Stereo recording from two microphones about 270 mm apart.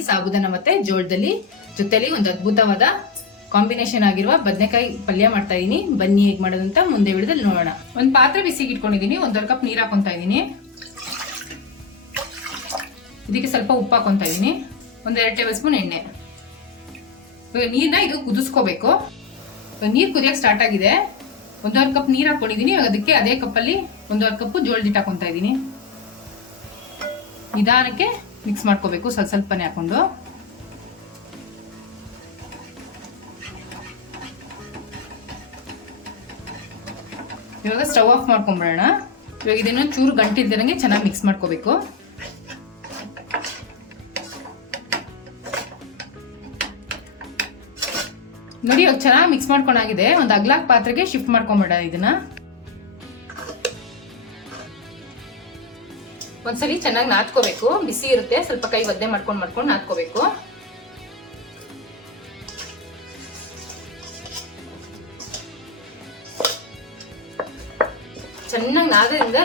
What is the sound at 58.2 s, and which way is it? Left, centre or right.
A woman's voice, centre.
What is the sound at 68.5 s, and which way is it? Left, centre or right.
A woman's voice, centre.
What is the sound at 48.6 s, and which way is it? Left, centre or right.
A woman's voice, left.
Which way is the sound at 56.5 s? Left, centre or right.
Centre.